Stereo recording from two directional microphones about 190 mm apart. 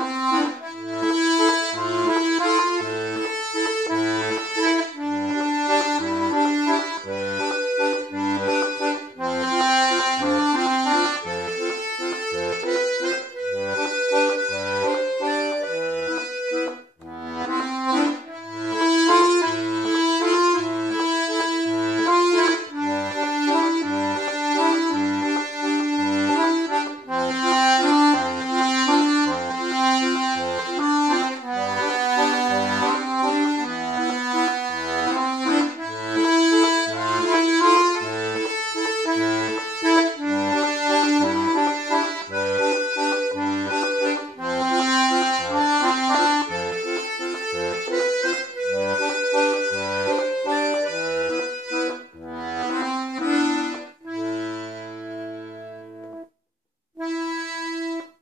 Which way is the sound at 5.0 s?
5° right (ahead or behind).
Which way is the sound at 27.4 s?
5° right (ahead or behind).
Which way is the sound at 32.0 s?
15° right (ahead or behind).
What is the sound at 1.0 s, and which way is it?
Music, centre (ahead or behind).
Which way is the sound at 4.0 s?
10° left (ahead or behind).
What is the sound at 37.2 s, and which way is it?
Music, 5° right (ahead or behind).